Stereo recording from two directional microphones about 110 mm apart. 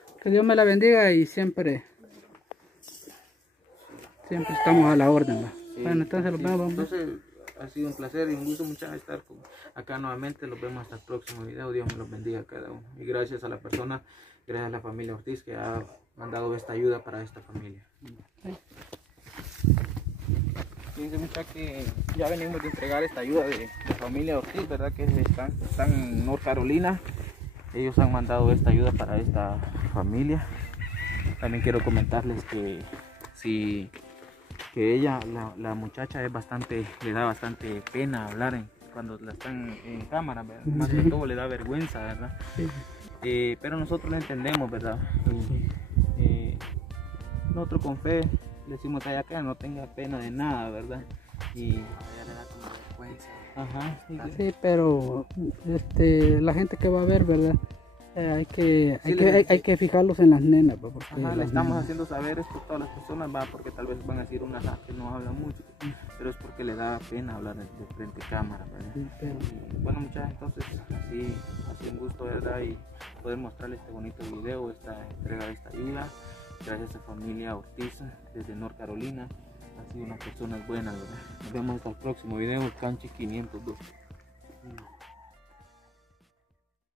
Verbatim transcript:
Que Dios me la bendiga y siempre, siempre estamos a la orden, ¿va? Sí, bueno, entonces los vemos. Entonces, ha sido un placer y un gusto, muchachos, estar con, acá nuevamente. Los vemos hasta el próximo video. Dios me los bendiga a cada uno. Y gracias a la persona, gracias a la familia Ortiz que ha mandado esta ayuda para esta familia. Sí. Fíjense, muchachos, que ya venimos de entregar esta ayuda de la familia Ortiz, ¿verdad? Que están, están en North Carolina. Ellos han mandado esta ayuda para esta familia. También quiero comentarles que si que ella, la, la muchacha es bastante, le da bastante pena hablar en, cuando la están en cámara, ¿verdad? Más que todo le da vergüenza, ¿verdad? Sí. Eh, pero nosotros la entendemos, ¿verdad? Y, eh, nosotros con fe le decimos a ella que no tenga pena de nada, ¿verdad? Y a ella le da como vergüenza. Ajá, sí, sí, pero este, la gente que va a ver, ¿verdad? Eh, hay, que, sí, hay, que, hay, hay que fijarlos en las nenas. Porque Ajá, le estamos nenas. haciendo saber esto a todas las personas, va, porque tal vez van a decir unas que no hablan mucho, pero es porque le da pena hablar de, de frente a cámara, ¿verdad? Sí, pero... y, bueno, muchachos, entonces así, así un gusto, ¿verdad? Y poder mostrarles este bonito video, esta entrega de esta ayuda. Gracias a familia Ortiz desde North Carolina. Han sido unas personas buenas, ¿verdad? Nos vemos hasta el próximo video, Canchi quinientos dos.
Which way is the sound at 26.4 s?
15° right (ahead or behind).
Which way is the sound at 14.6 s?
45° right (ahead or behind).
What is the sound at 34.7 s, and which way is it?
Speech, 20° right (ahead or behind).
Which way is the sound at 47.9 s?
35° left (ahead or behind).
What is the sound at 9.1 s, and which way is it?
Speech, 10° right (ahead or behind).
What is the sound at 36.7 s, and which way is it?
Speech, centre (ahead or behind).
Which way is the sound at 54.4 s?
35° left (ahead or behind).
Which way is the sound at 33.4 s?
Centre (ahead or behind).